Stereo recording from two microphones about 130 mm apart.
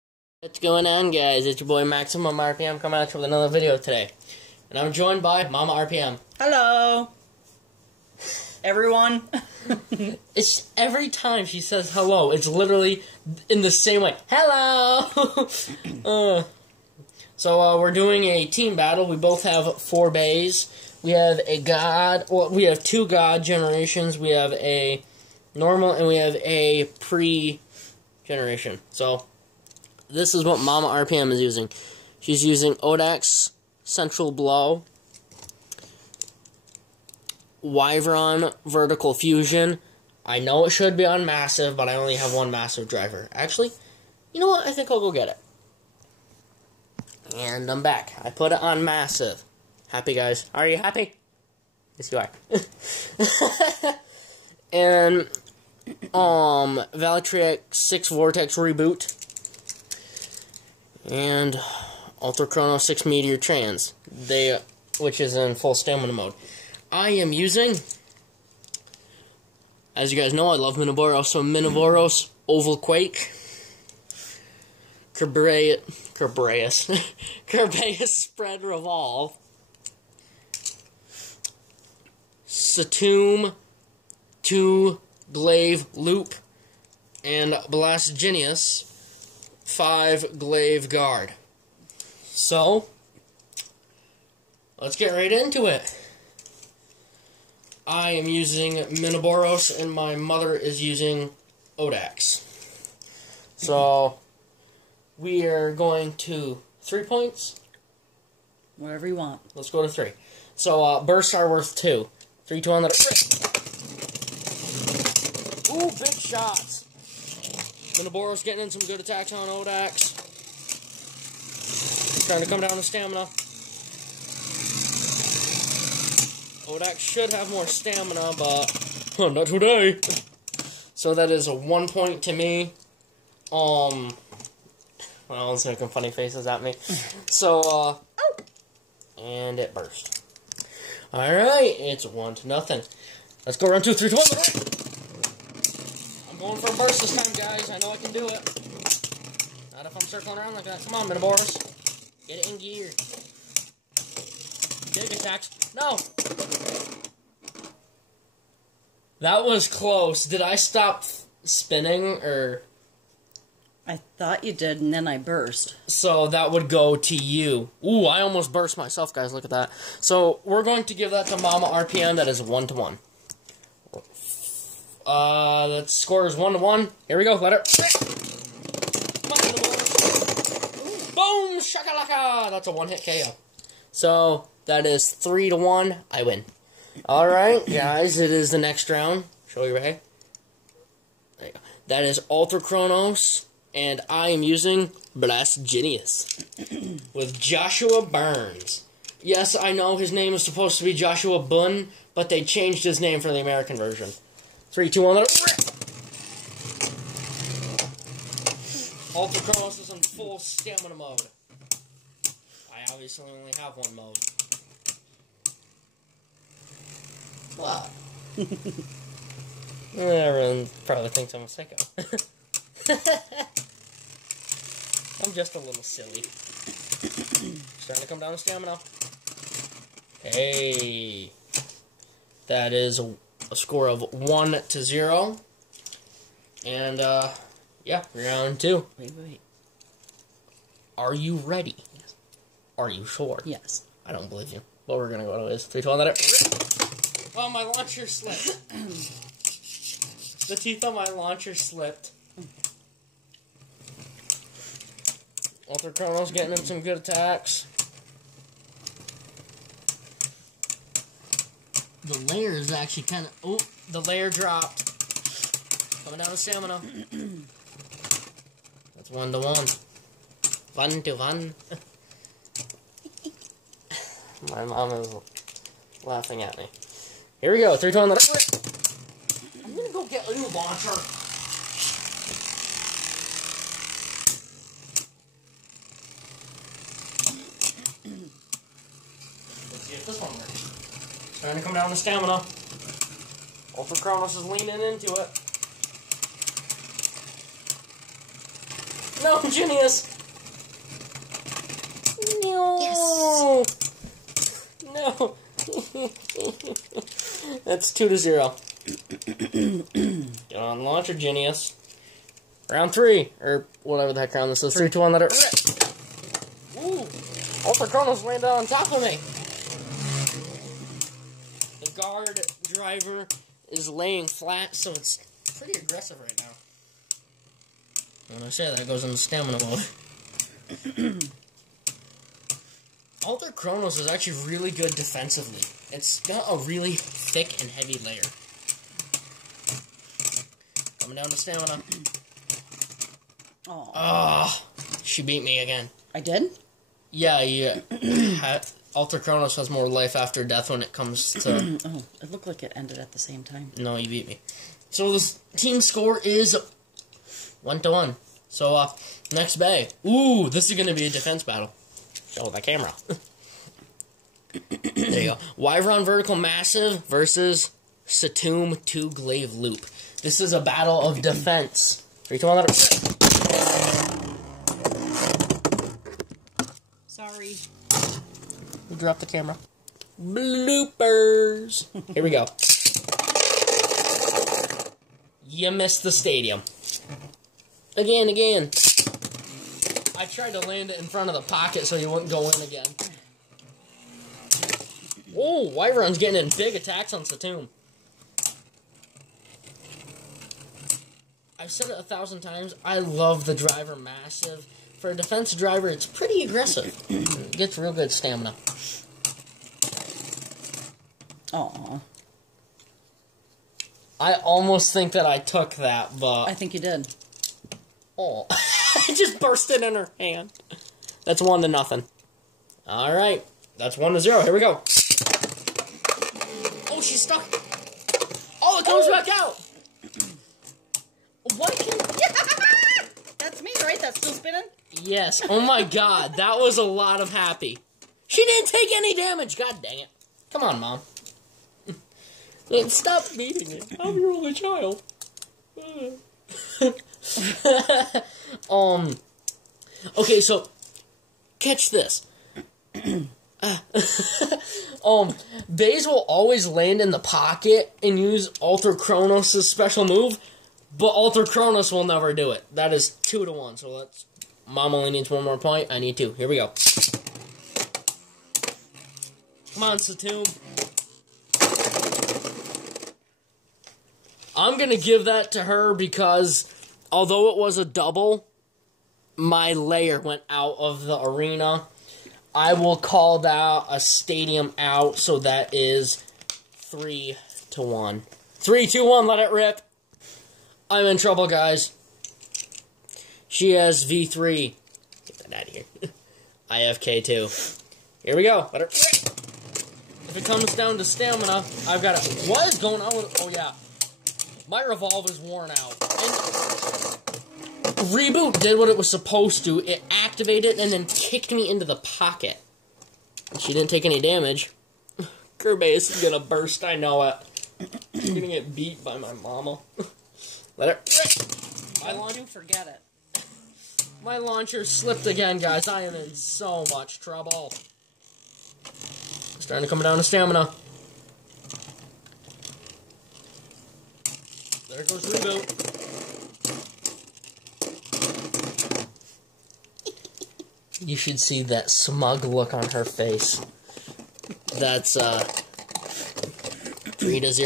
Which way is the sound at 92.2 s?
65° left (ahead or behind).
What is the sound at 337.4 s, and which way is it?
Speech, 70° left (ahead or behind).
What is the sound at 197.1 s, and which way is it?
A man's voice, 65° left (ahead or behind).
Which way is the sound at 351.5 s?
65° right (ahead or behind).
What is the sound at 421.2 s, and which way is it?
Speech, 60° left (ahead or behind).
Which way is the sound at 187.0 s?
30° left (ahead or behind).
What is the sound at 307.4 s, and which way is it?
Speech, 35° left (ahead or behind).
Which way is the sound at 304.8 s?
40° left (ahead or behind).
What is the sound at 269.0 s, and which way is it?
Speech, 75° left (ahead or behind).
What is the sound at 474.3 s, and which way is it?
Speech, 50° left (ahead or behind).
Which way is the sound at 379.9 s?
50° left (ahead or behind).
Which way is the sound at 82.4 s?
70° left (ahead or behind).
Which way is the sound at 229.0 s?
5° left (ahead or behind).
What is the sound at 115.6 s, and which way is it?
Speech, 20° left (ahead or behind).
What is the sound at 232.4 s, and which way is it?
Speech, 50° left (ahead or behind).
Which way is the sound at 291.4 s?
60° left (ahead or behind).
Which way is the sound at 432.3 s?
60° right (ahead or behind).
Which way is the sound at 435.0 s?
50° left (ahead or behind).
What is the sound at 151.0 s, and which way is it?
Speech, 65° left (ahead or behind).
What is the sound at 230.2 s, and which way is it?
Speech, 45° left (ahead or behind).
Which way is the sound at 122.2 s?
65° left (ahead or behind).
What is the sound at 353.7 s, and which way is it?
Speech, 65° left (ahead or behind).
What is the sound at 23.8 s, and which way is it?
Speech, 70° left (ahead or behind).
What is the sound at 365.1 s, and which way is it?
Speech, 75° left (ahead or behind).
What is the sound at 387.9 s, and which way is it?
Speech, 55° left (ahead or behind).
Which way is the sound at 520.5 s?
60° left (ahead or behind).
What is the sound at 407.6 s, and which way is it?
Speech, 35° left (ahead or behind).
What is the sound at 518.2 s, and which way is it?
Speech, 60° left (ahead or behind).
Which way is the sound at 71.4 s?
60° left (ahead or behind).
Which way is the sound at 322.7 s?
65° left (ahead or behind).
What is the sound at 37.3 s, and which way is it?
Speech, 60° left (ahead or behind).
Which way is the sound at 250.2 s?
75° left (ahead or behind).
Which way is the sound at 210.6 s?
65° left (ahead or behind).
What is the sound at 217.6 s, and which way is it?
Speech, 65° left (ahead or behind).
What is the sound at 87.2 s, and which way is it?
Speech, 90° left.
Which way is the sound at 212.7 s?
65° left (ahead or behind).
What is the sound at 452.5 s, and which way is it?
Throat clearing, 65° right (ahead or behind).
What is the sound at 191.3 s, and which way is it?
A man's voice, 60° left (ahead or behind).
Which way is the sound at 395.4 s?
40° left (ahead or behind).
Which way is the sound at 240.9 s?
50° left (ahead or behind).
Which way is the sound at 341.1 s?
80° left.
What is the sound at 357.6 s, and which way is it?
Speech, 65° left (ahead or behind).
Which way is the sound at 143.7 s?
45° left (ahead or behind).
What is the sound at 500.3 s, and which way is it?
Speech, 55° left (ahead or behind).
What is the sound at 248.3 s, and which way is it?
Speech, 90° right.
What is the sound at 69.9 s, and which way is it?
A man's voice, 65° left (ahead or behind).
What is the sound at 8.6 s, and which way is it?
Speech, 70° right (ahead or behind).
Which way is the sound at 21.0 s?
30° left (ahead or behind).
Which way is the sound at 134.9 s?
70° left (ahead or behind).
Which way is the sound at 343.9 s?
75° left (ahead or behind).